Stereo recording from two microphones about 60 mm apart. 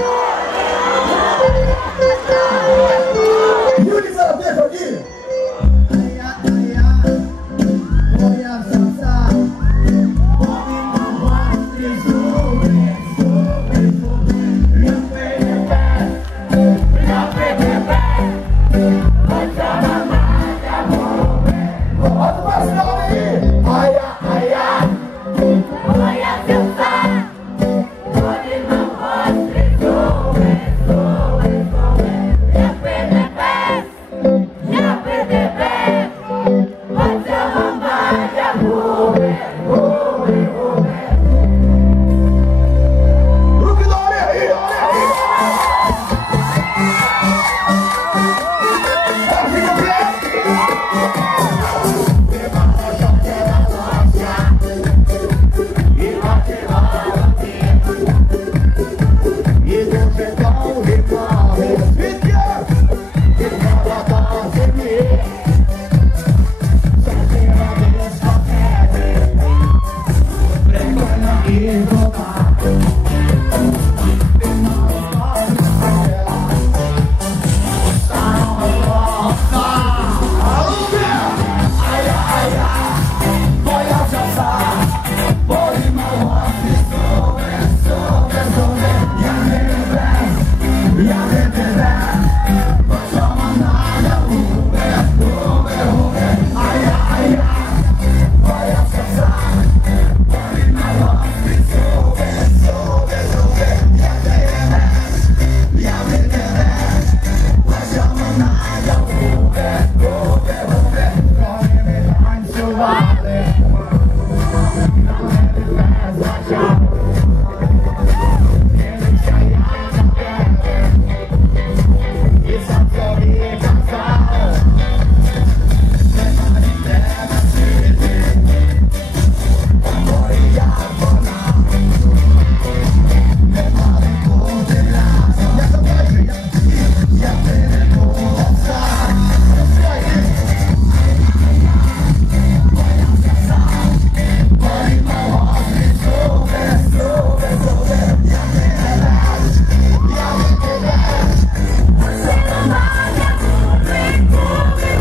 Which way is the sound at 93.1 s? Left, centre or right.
Centre.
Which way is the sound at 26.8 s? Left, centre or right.
Centre.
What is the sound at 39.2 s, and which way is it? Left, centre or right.
Music, left.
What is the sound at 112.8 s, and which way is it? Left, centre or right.
Music, centre.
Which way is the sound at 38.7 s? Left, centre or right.
Centre.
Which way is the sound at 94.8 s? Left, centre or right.
Right.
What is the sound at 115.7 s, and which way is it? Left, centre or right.
Music, centre.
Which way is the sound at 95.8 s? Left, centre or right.
Centre.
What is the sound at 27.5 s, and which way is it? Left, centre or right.
Music, left.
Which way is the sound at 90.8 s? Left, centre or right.
Right.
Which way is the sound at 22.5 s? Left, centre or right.
Left.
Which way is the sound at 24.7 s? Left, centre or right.
Left.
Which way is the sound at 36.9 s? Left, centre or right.
Centre.